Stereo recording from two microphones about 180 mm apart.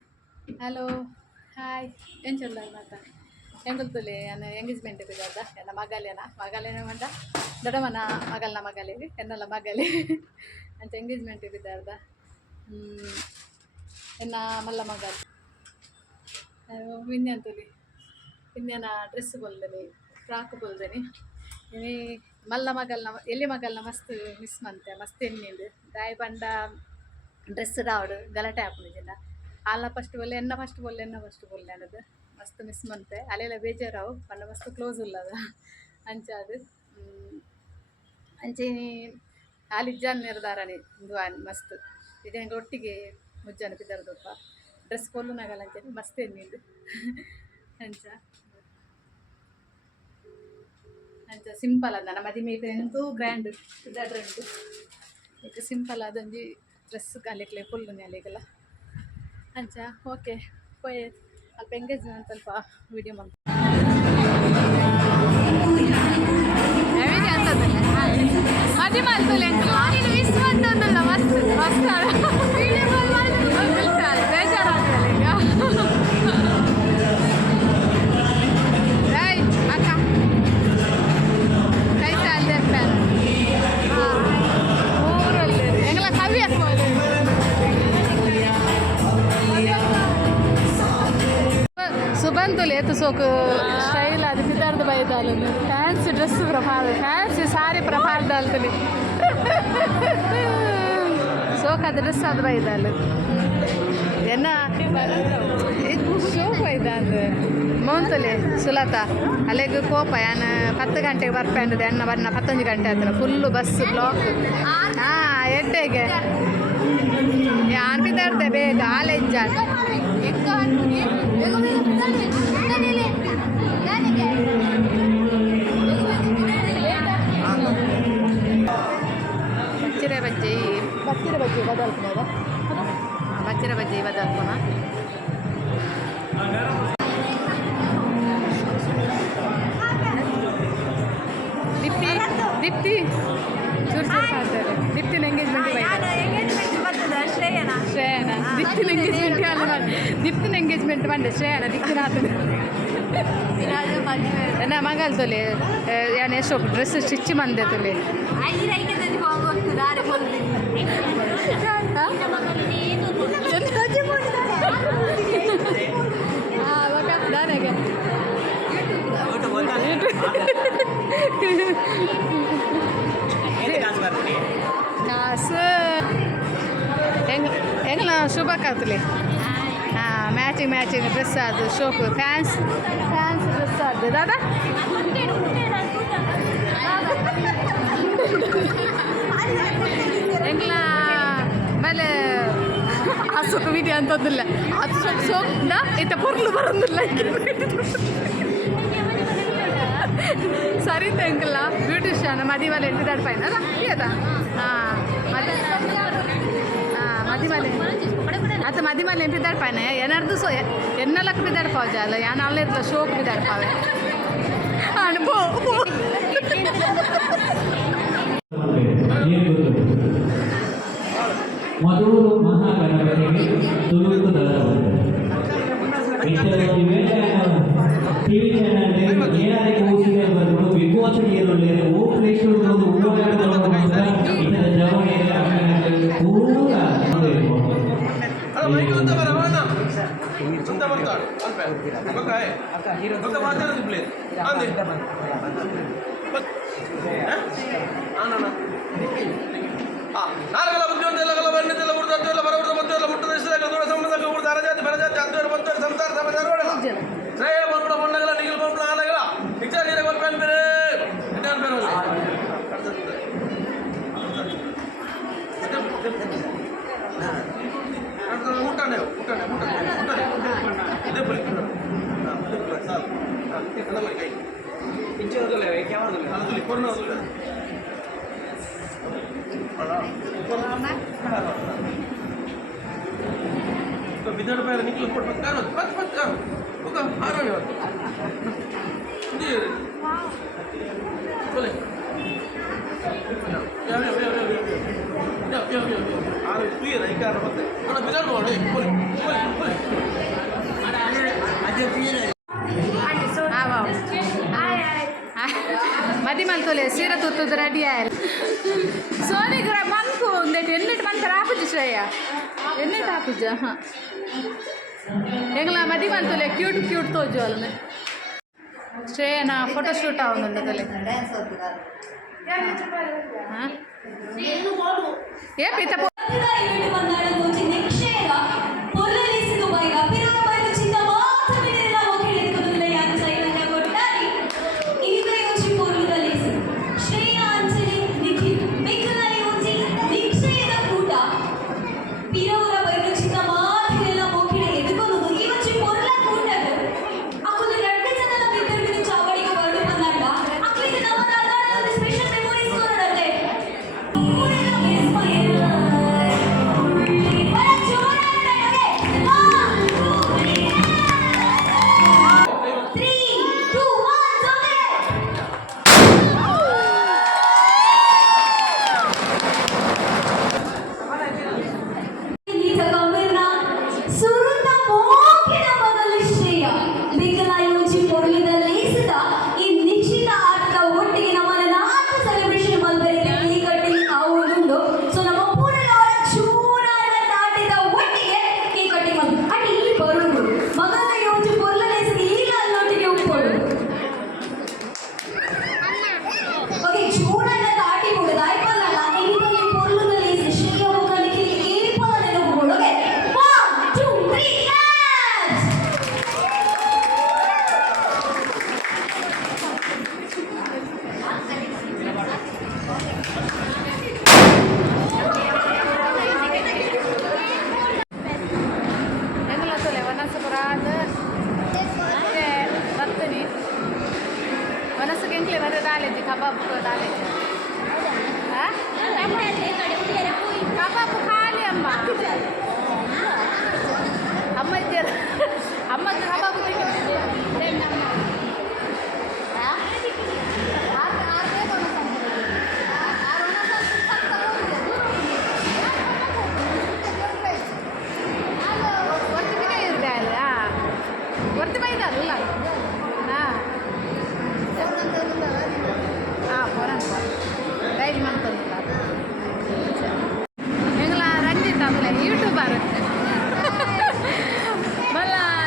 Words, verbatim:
Hello. Hi. ఏం చేయాలన్నమాట ఏం ಗೊತ್ತುಲೆ ನಾನು ಎಂಗೇಜ್ಮೆಂಟ್ ಇರೋದ ನನ್ನ ಮಗಲೇನ ಮಗಲೇನ ಮಂಟ ದೊಡ್ಡಮ್ಮನ ಮಗಲ್ನ ಮಗಲಿ ಎನ್ನಲ್ಲ ಮಗಲಿ ಅಂತ ಎಂಗೇಜ್ಮೆಂಟ್ ಇದ್ದಾರ್ದ ಎನ್ನ ಮಲ್ಲ ಮಗಲ್ ವಿನ್ಯ ಅಂತಲಿ ವಿನ್ಯನ ಡ್ರೆಸ್ ಬಲ್ದನಿ ಫ್ರಾಕ್ ಬಲ್ದನಿ ಇನಿ ಮಲ್ಲ ಮಗಲ್ನ ಎಲ್ಲಿ ಮಗಲ್ನ ಮಸ್ತ್ ಮಿಸ್ ಮಂತೆ ಮಸ್ತ್ ಎಣ್ಣಿಂಡು ದಾಯಿ ಪಂಡ ಡ್ರೆಸ್ ರಾವಡು ಗಲಾಟೆ ಹಾಕೊಂಡಿದ್ದ ಆಲ ಫಸ್ಟ್ ಬೋಲ್ಲೆ ಎನ್ನ ಫಸ್ಟ್ ಬೋಲ್ಲೆ ಎನ್ನ ಫಸ್ಟ್ ಬೋಲ್ಲೆ ಅನ್ನೋದು ಮಸ್ತ್ ಮಿಸ್ ಮಂತೆ ಅಲ್ಲೆಲ್ಲ ಬೇಜಾರಾವು ಪಂಡ ಮಸ್ತ್ ಕ್ಲೋಸ್ ಉಲ್ಲದ ಅಂಚ ಅದು ಅಂಚೆ ಅಲ್ಲಿ ಇಜ್ಜಾನ್ ನಿರ್ಧಾರನಿ ದುವಾನ್ ಮಸ್ತ್ ಇದು ಹೆಂಗೆ ಒಟ್ಟಿಗೆ ಮುಜ್ಜಾನ ಬಿದ್ದಾರದಪ್ಪ ಡ್ರೆಸ್ ಕೊಲ್ಲು ನಗಲ್ಲ ಅಂಚೆ ಮಸ್ತ್ ಎನ್ನಿಂದು ಅಂಚ ಅಂಚ ಸಿಂಪಲ್ ಅದ ನಮ್ಮ ಮದುವೆ ಎಂತೂ ಗ್ರ್ಯಾಂಡ್ ಇದಾದ್ರೆ ಉಂಟು ಈಗ ಸಿಂಪಲ್ ಅದೊಂದು ಡ್ರೆಸ್ ಅಲ್ಲಿಕ್ಲೆ ಫುಲ್ಲು ಅಲ್ಲಿಗೆಲ್ಲ ಅಂಚ ಓಕೆ ಪೋಯ್ ಅಲ್ಪ ಎಂಗೇಜ್ಮೆಂಟ್ ಸ್ವಲ್ಪ ವಿಡಿಯೋ ಮಾಡಿ ಮದಿ ಮಾಡ್ತಲೆ ಮಿಸ್ ಮಾಡ್ತಂದಲ್ಲ ಮಸ್ತ್ ಮಸ್ತ್ ವಿಡಿಯೋ ಕಾಲ್ ಮಾಡಿದ್ರೆ ಬೇಜಾರಾಗಲ್ಲ ಈಗ ರೈ ಅಕ್ಕ ಕೈ ಸಾಲ್ದೆ ಊರಲ್ಲಿ ಹೆಂಗಲ್ಲ ಕವಿ ಹಾಕ್ಬೋದು ಸುಬಂತುಲಿ ಎತ್ತು ಸೋಕು ಸ್ಟೈಲ್ ಅದು ಸಿದ್ಧಾರ್ಥ ಬೈದಾಲು ಫ್ಯಾನ್ಸಿ ಡ್ರೆಸ್ ಪ್ರಭಾವ ಫ್ಯಾನ್ಸಿ ಸಾರಿ ಪ್ರಭಾವದಾಲ್ತಲಿ ಸೋಕು ಅದು ಡ್ರೆಸ್ ಅದು ಬೈದಾಲು ಎನ್ನ ಸೋಕು ಬೈದಾಂದು ಮೌಂತಲಿ ಸುಲತಾ ಅಲ್ಲಿಗೆ ಕೋಪ ಯಾನ ಹತ್ತು ಗಂಟೆಗೆ ಬರ್ಪೇಂಡದು ಎಣ್ಣ ಬಣ್ಣ ಹತ್ತೊಂದು ಗಂಟೆ ಹತ್ರ ಫುಲ್ಲು ಬಸ್ ಬ್ಲಾಕ್ ಹಾಂ ಎಟ್ಟೆಗೆ ಯಾರು ಬಿದ್ದಾಡ್ತೆ ಬೇಗ ಆಲೆಜ್ಜ ಬಚ್ಚಿರ ಬಜ್ಜಿ ಬಚ್ಚಿರ ಬಜ್ಜಿ ಬದಲ್ಪುಣ ಬಚ್ಚಿರ ಬಜ್ಜಿ ಬದಲ್ಪುಣ ದೀಪ್ತಿ ದೀಪ್ತಿ ಚೂರು ಚೂರು ಮಾಡ್ತಾರೆ ದೀಪ್ತಿನ ಎಂಗೇಜ್ಮೆಂಟ್ ಶ್ರೇಯನ ದೀಪ್ತಿನ ಎಂಗೇಜ್ಮೆಂಟ್ ದೀಪ್ತಿನ ಎಂಗೇಜ್ಮೆಂಟ್ ಬಂದೆ ಶ್ರೇಯನ ದಿಕ್ಕಿನಾಥ ನನ್ನ ಮಗಲ್ ತೊಲೆ ಏನು ಎಷ್ಟು ಡ್ರೆಸ್ ಸ್ಟಿಚ್ ಮಂದೆ ತೊಲೆ ನನಗೆ ಕಾಸು ಹೆಂಗೆ ಹೆಂಗೆ ಶುಭಕ್ಕಾಗ್ತಲೆ ಹಾಂ ಮ್ಯಾಚಿಂಗ್ ಮ್ಯಾಚಿಂಗ್ ಡ್ರೆಸ್ ಅದು ಶೋಕು ಫ್ಯಾನ್ಸ್ ಫ್ಯಾನ್ಸ್ ಡ್ರೆಸ್ ಅದು ದಾದಾ ಹೆಂಗ್ಲ ಆಮೇಲೆ ಆ ಸೊಕ್ಕು ವಿಡಿಯೋ ಅಂತಂದಿಲ್ಲ ಅದು ಸೊಕ್ಕು ಸೋಕ್ನ ಇತ್ತ ಪೊರ್ಲು ಬರೋದಿಲ್ಲ ಸರಿ ತೆಂಗಿಲ್ಲ ಬ್ಯೂಟಿಷಿಯನ್ ಮದಿವಲೆ ಎಂಟಿದಾಡ್ ಪೈನ ಅಲ್ಲ ಏದ ಹಾಂ ಮದಿ ಹಾಂ ಮದಿಮಲೆ ಅತ್ತ ಮದಿಮಲೆ ಎಂಟಿದಾಡ್ ಪೈನ ಏನಾರ್ದು ಸೊ ಎನ್ನಲಕ್ಕೆ ಬಿದ್ದಾಡ್ ಪಾವಜ ಅಲ್ಲ ಯಾನು ಅಲ್ಲೇ ಇರ್ತಲ್ಲ ಶೋಕ್ ಬಿದ್ದಾಡ್ ಪಾವೆ ಅನುಭವ ಮಧುರು ಮಹಾಗಣಪತಿಗೆ ತುಳುಕು ದಳವಾಗಿದೆ ಟಿವಿ ಚಾನಲ್ ಏನಾದ್ರೆ ಕೂಸಿದೆ ಬಂದು ಬಿಗ್ ಬಾಸ್ ಏರುಳ್ಳೆ ಓಪರೇಷನ್ ಒಂದು ಉಪಯೋಗಗಳನ್ನು ಇದರ ಜವಾನಿಯ ಪೂರ నాలుగల ఉద్యోగం తెల్లగల బండి తెల్ల గుర్తు అద్దెల పరవృత మధ్యల ముట్టు దేశాల దూర సంబంధక ఊరు ధరజాతి భరజాతి అద్దెల పంతర సంతార సమాచార వడల శ్రేయ పంపుల పండగల నిగిల పంపుల ఆలగల ఇచ్చా నీరే కొట్టాను పేరు ఎట్టాను పేరు ఉంటానే ఉంటానే ఉంటానే ఉంటానే ఇదే పలికినాడు సార్ కడలకి కై ఇంచే వదలే కెమెరా వదలే వదలే కొరన వదలే तो विदर पैर निकल पट पट करो पट पट करो ओका आराम है ये बोले या या या या या या आरे क्लियर है क्या मत थोड़ा विदर बोले बोले बोले बोले आज क्लियर है हां वाओ हाय हाय मदी मलतोले सीरा तुत्तु रेडी है सोनी ग्रा मंकु उंदेट एन्निट मंत रापुज श्रेय एन्निट रापुज हां ಎಂಗ್ಲ ಮದಿ ಮಂತಲೆ ಕ್ಯೂಟ್ ಕ್ಯೂಟ್ ತೋಜೋಲ್ನೆ ಶ್ರೇಯನ ಫೋಟೋ ಶೂಟ್ ಆವೊಂದುಂಡದಲೆ ಏ ಪಿತ यूट्यूबर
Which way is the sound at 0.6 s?
5° right (ahead or behind).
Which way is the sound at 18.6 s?
30° right (ahead or behind).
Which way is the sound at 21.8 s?
5° right (ahead or behind).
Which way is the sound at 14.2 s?
25° right (ahead or behind).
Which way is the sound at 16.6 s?
35° right (ahead or behind).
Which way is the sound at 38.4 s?
5° right (ahead or behind).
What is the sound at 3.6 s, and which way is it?
Speech, 10° right (ahead or behind).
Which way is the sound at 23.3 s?
Centre (ahead or behind).